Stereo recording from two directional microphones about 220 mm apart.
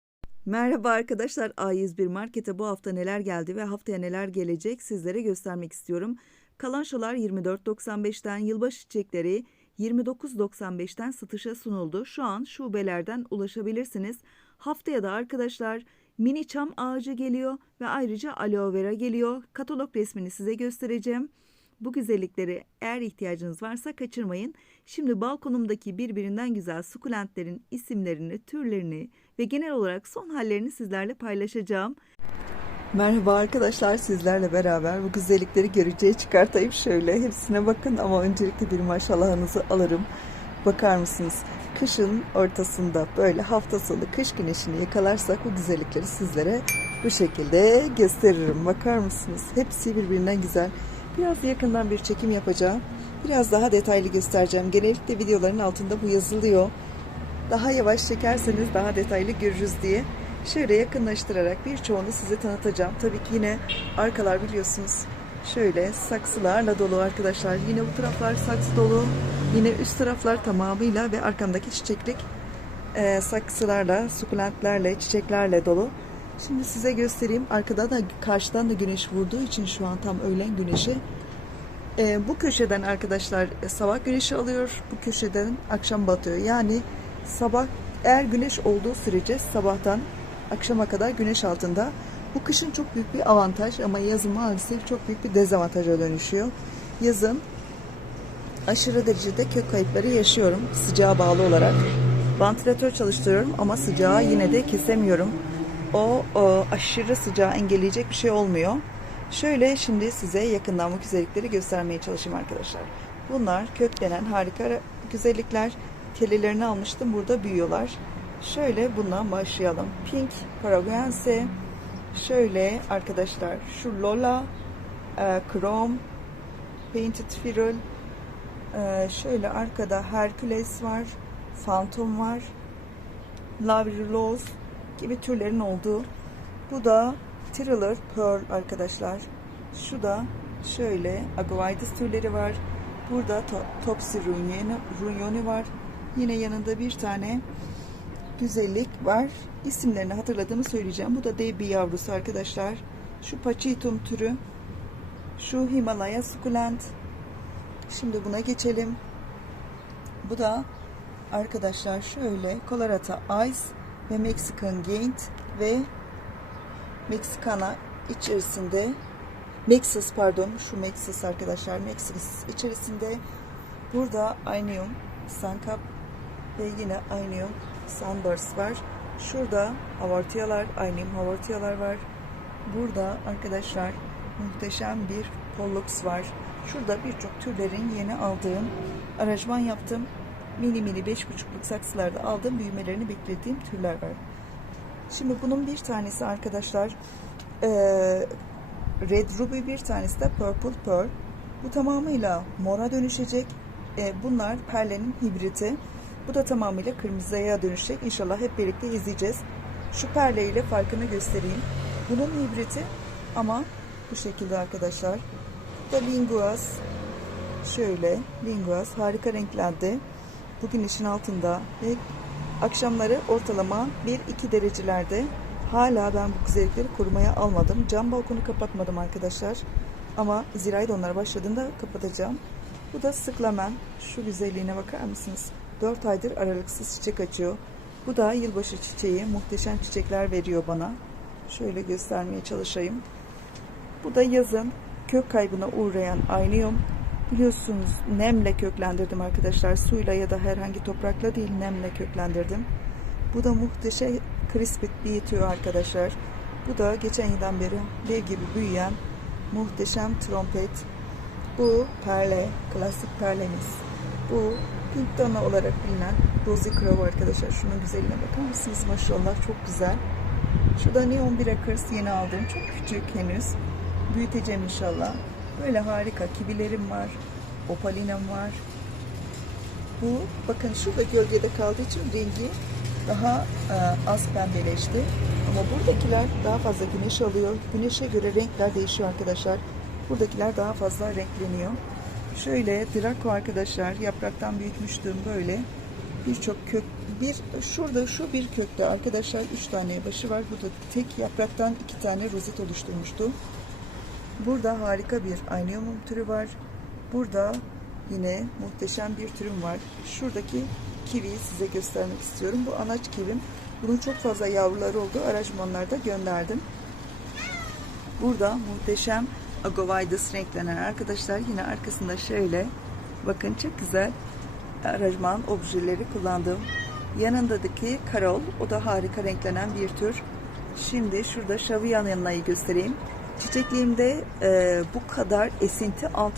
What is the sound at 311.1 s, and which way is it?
Speech, centre (ahead or behind).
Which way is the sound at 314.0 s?
15° right (ahead or behind).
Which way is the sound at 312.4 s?
15° right (ahead or behind).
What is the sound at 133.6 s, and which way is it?
Speech, 5° right (ahead or behind).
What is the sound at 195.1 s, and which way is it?
Speech, 10° right (ahead or behind).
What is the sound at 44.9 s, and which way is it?
Speech, 15° left (ahead or behind).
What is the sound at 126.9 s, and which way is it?
Speech, 5° right (ahead or behind).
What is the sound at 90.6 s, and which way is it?
Speech, 10° left (ahead or behind).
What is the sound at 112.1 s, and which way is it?
Speech, 5° right (ahead or behind).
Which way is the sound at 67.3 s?
5° right (ahead or behind).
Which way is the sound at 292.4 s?
10° right (ahead or behind).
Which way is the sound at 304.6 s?
15° right (ahead or behind).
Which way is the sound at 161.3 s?
15° right (ahead or behind).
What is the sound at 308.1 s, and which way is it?
Speech, 15° right (ahead or behind).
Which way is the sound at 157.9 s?
15° right (ahead or behind).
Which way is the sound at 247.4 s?
10° right (ahead or behind).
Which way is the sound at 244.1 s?
10° right (ahead or behind).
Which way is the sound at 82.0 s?
15° left (ahead or behind).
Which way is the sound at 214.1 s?
10° right (ahead or behind).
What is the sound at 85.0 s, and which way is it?
Speech, 15° left (ahead or behind).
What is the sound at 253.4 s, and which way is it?
Speech, 15° right (ahead or behind).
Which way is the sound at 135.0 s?
10° right (ahead or behind).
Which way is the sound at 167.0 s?
20° right (ahead or behind).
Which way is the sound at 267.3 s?
15° right (ahead or behind).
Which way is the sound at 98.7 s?
15° left (ahead or behind).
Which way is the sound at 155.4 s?
10° right (ahead or behind).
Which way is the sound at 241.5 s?
10° left (ahead or behind).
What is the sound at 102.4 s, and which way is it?
Speech, 10° left (ahead or behind).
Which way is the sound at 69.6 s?
5° right (ahead or behind).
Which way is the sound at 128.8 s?
10° right (ahead or behind).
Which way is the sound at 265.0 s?
15° right (ahead or behind).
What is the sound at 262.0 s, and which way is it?
Speech, 15° right (ahead or behind).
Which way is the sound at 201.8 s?
15° right (ahead or behind).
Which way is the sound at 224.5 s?
15° right (ahead or behind).